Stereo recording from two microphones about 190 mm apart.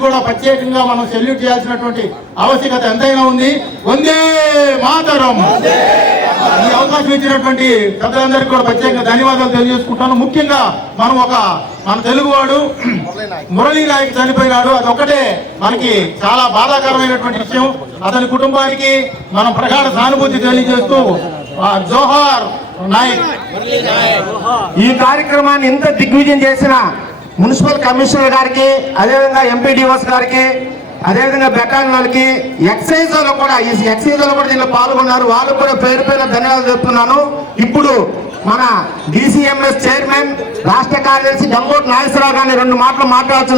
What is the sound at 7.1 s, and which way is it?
A man's voice, 10° left (ahead or behind).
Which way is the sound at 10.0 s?
5° left (ahead or behind).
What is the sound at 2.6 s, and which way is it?
A man's voice, 5° left (ahead or behind).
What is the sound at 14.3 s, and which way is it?
A man's voice, 10° left (ahead or behind).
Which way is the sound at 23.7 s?
30° right (ahead or behind).